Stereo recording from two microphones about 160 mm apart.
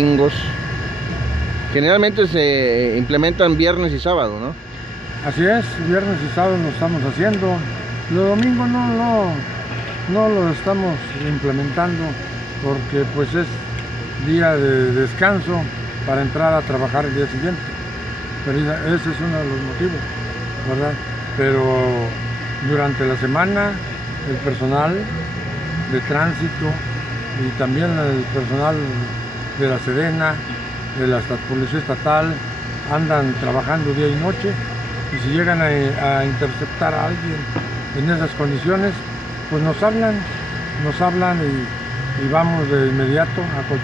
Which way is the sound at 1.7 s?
35° right (ahead or behind).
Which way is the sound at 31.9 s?
5° right (ahead or behind).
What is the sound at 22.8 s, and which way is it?
Speech, 5° right (ahead or behind).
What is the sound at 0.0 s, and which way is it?
Speech, 35° right (ahead or behind).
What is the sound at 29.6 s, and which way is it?
Speech, 5° right (ahead or behind).